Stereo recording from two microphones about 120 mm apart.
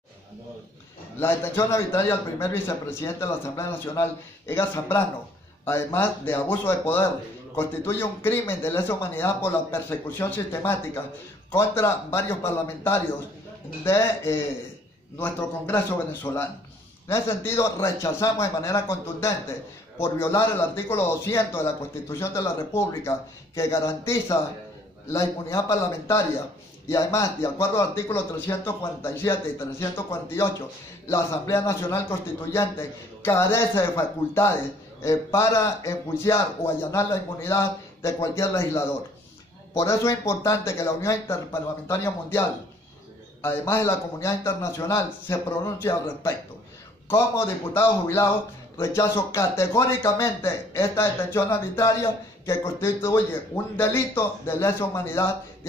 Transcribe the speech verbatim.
La detención arbitraria del primer vicepresidente de la Asamblea Nacional, Edgar Zambrano, además de abuso de poder, constituye un crimen de lesa humanidad por la persecución sistemática contra varios parlamentarios de eh, nuestro Congreso venezolano. En ese sentido, rechazamos de manera contundente por violar el artículo doscientos de la Constitución de la República, que garantiza la inmunidad parlamentaria, y además, de acuerdo al artículo trescientos cuarenta y siete y trescientos cuarenta y ocho, la Asamblea Nacional Constituyente carece de facultades eh, para enjuiciar o allanar la inmunidad de cualquier legislador. Por eso es importante que la Unión Interparlamentaria Mundial, además de la comunidad internacional, se pronuncie al respecto. Como diputado jubilado, rechazo categóricamente esta detención arbitraria que constituye un delito de lesa humanidad.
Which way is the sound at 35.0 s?
25° left (ahead or behind).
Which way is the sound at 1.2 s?
20° left (ahead or behind).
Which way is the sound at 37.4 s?
20° left (ahead or behind).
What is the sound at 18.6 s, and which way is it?
Speech, 25° left (ahead or behind).